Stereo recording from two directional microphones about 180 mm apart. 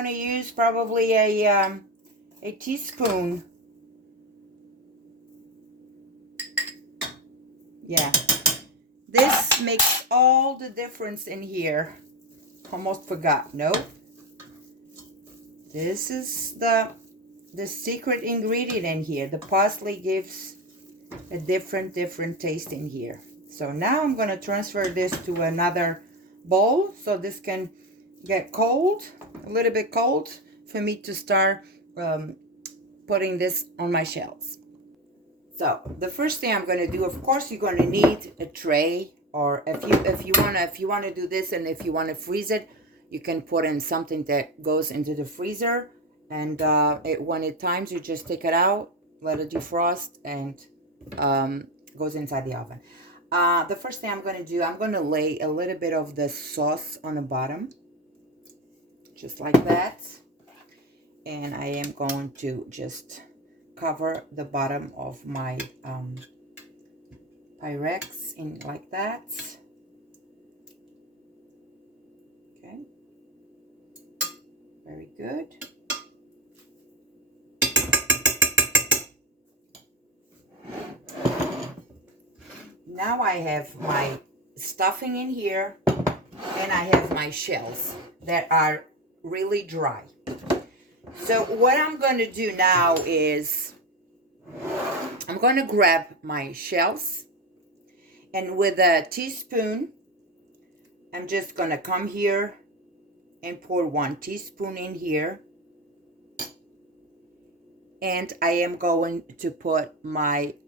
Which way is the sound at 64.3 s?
50° right (ahead or behind).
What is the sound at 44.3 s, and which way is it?
Speech, 55° right (ahead or behind).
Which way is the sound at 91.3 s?
55° right (ahead or behind).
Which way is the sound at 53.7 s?
50° right (ahead or behind).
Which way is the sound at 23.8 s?
50° right (ahead or behind).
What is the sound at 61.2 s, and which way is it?
Speech, 60° right (ahead or behind).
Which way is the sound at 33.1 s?
65° right (ahead or behind).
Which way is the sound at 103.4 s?
50° right (ahead or behind).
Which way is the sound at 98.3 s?
55° right (ahead or behind).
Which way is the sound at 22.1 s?
55° right (ahead or behind).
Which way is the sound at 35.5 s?
55° right (ahead or behind).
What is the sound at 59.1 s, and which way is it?
Speech, 55° right (ahead or behind).